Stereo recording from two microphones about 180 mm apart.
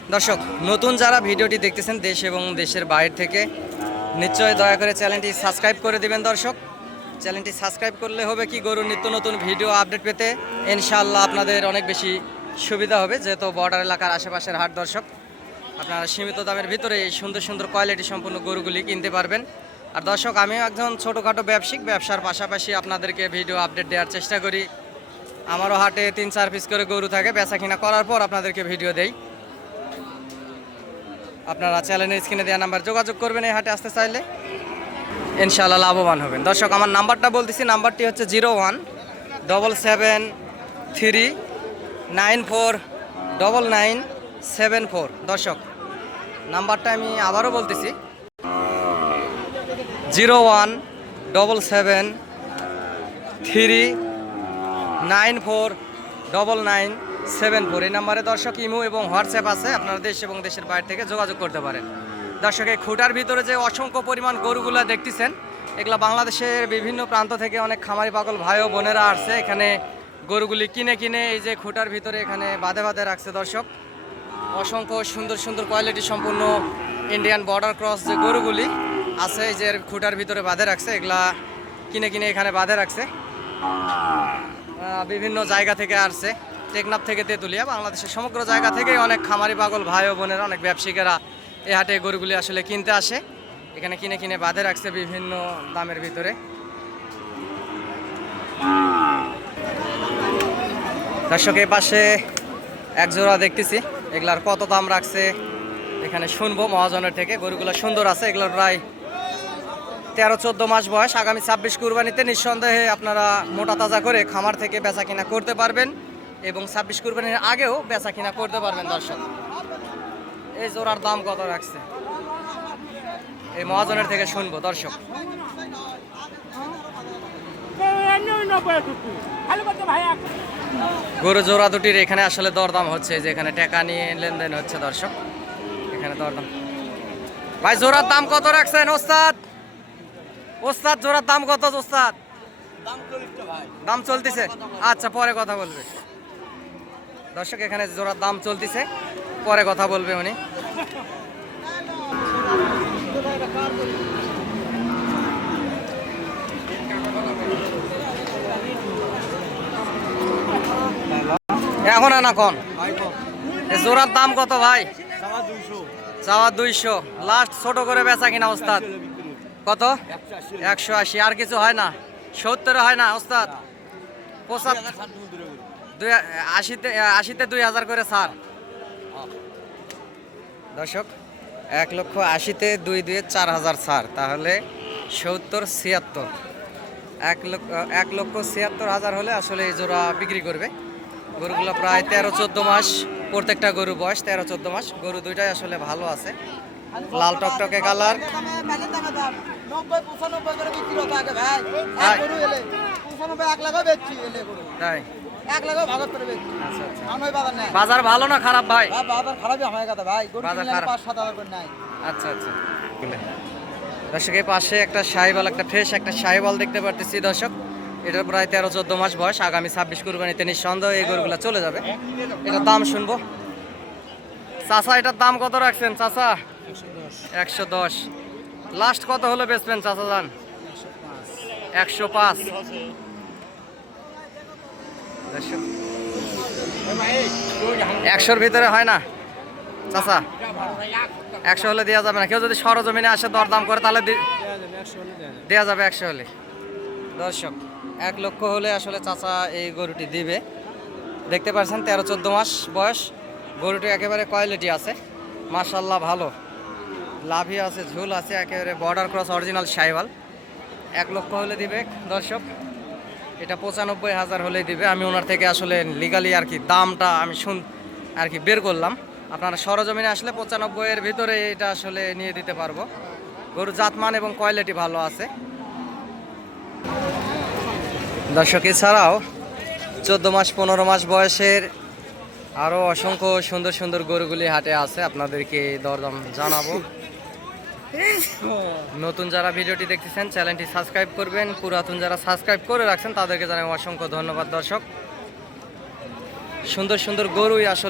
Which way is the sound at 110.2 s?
10° right (ahead or behind).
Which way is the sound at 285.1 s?
10° right (ahead or behind).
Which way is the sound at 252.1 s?
Centre (ahead or behind).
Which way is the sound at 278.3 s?
10° right (ahead or behind).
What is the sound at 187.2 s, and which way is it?
Speech, 10° right (ahead or behind).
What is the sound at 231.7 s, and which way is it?
Speech, 10° right (ahead or behind).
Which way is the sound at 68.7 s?
15° right (ahead or behind).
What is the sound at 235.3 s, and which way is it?
Vehicle, 80° right.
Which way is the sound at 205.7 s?
25° right (ahead or behind).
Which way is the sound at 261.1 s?
10° right (ahead or behind).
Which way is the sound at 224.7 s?
15° right (ahead or behind).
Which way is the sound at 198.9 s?
15° left (ahead or behind).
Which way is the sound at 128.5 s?
35° left (ahead or behind).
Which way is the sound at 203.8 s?
25° right (ahead or behind).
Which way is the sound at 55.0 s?
5° right (ahead or behind).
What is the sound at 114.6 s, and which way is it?
Speech, 20° right (ahead or behind).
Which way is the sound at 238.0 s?
25° right (ahead or behind).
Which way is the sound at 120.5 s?
10° right (ahead or behind).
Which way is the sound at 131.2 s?
5° right (ahead or behind).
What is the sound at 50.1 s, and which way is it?
Speech, 5° right (ahead or behind).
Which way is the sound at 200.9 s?
30° right (ahead or behind).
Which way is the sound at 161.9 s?
15° right (ahead or behind).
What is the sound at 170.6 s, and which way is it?
A man's voice, centre (ahead or behind).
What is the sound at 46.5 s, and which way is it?
A man's voice, 25° right (ahead or behind).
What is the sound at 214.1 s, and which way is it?
Speech, 10° right (ahead or behind).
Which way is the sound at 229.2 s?
5° right (ahead or behind).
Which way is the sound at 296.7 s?
30° right (ahead or behind).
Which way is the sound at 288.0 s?
90° right.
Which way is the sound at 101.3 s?
10° right (ahead or behind).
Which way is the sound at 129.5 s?
20° left (ahead or behind).